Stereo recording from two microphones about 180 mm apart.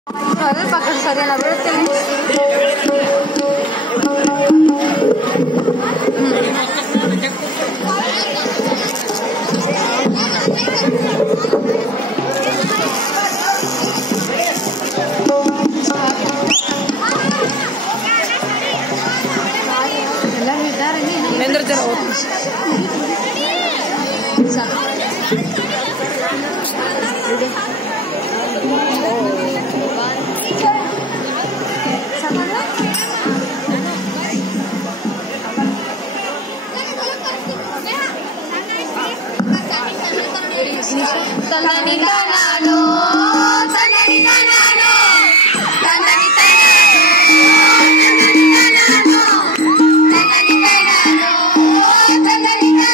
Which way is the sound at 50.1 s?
50° left (ahead or behind).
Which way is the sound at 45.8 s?
50° left (ahead or behind).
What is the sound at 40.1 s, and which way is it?
Chatter, 25° left (ahead or behind).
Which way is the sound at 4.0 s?
25° left (ahead or behind).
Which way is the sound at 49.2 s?
35° left (ahead or behind).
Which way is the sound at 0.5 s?
20° left (ahead or behind).